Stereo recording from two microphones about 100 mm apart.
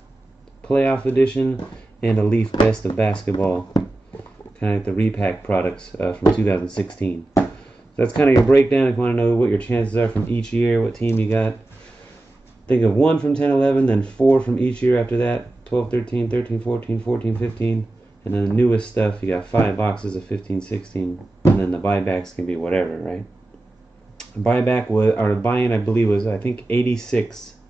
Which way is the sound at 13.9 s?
10° left (ahead or behind).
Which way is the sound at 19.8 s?
10° left (ahead or behind).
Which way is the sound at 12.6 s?
10° left (ahead or behind).